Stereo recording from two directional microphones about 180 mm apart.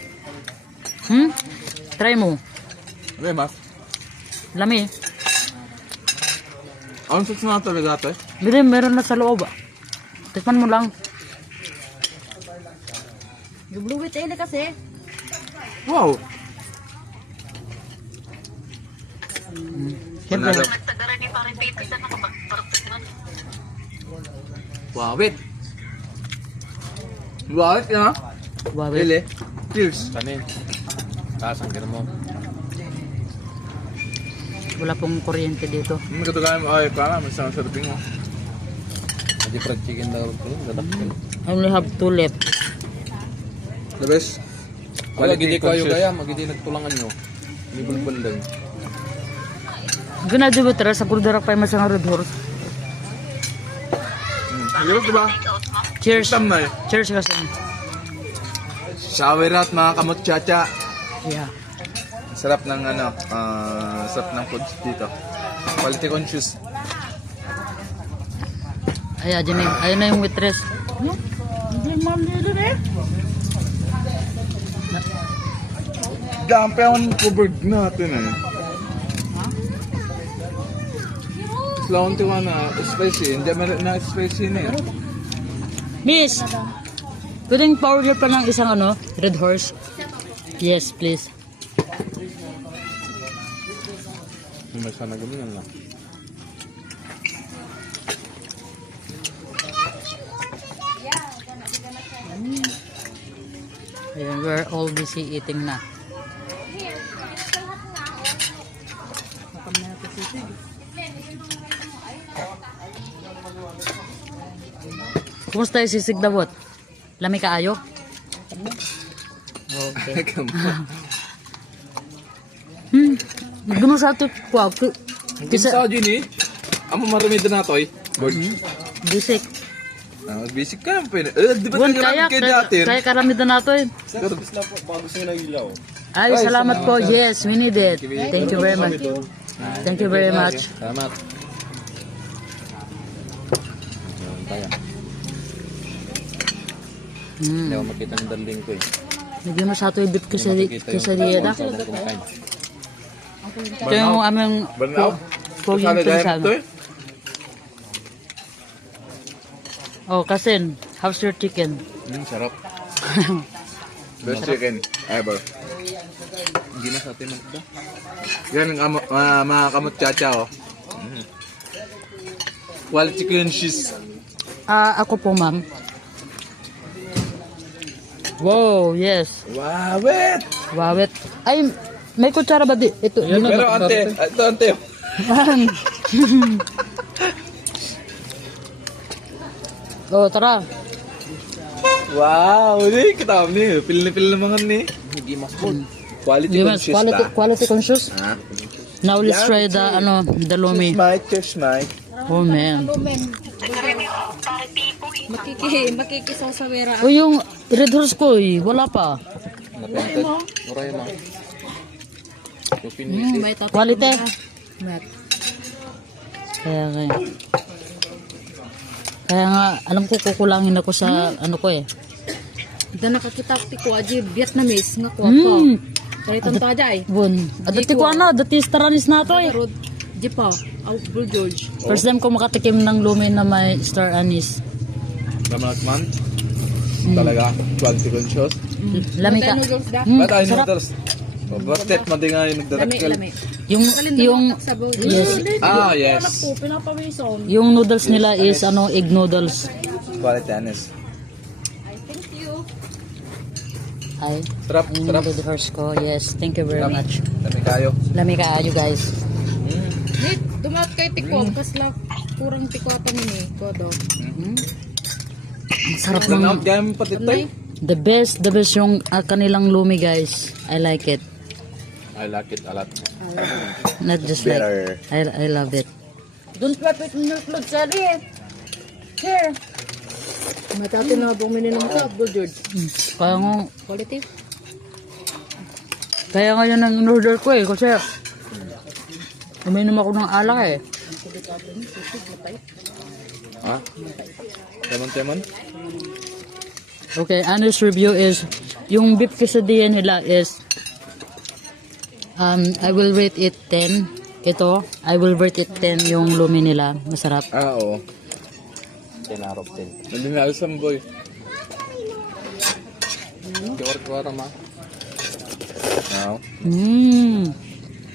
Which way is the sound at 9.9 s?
5° right (ahead or behind).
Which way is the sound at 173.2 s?
25° right (ahead or behind).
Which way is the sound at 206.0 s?
50° right (ahead or behind).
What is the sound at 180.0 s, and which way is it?
A man's voice, 20° right (ahead or behind).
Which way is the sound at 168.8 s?
55° right (ahead or behind).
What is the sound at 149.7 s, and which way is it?
Speech, 20° right (ahead or behind).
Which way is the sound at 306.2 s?
35° right (ahead or behind).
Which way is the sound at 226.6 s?
50° right (ahead or behind).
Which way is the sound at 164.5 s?
Centre (ahead or behind).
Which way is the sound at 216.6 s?
30° right (ahead or behind).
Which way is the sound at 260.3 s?
60° right (ahead or behind).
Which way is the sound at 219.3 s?
30° right (ahead or behind).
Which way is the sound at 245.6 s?
60° right (ahead or behind).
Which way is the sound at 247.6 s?
30° right (ahead or behind).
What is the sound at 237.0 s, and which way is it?
Speech, 45° right (ahead or behind).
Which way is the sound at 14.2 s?
5° right (ahead or behind).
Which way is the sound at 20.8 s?
40° left (ahead or behind).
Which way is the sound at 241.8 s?
45° right (ahead or behind).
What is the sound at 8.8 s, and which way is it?
Speech, 10° right (ahead or behind).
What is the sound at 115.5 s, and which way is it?
Speech, centre (ahead or behind).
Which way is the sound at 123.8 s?
20° right (ahead or behind).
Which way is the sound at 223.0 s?
45° right (ahead or behind).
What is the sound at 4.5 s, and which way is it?
Cutlery, 10° left (ahead or behind).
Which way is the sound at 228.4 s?
35° right (ahead or behind).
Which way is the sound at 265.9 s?
15° right (ahead or behind).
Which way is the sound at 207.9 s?
35° right (ahead or behind).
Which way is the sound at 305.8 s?
15° right (ahead or behind).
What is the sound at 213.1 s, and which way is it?
Speech, 55° right (ahead or behind).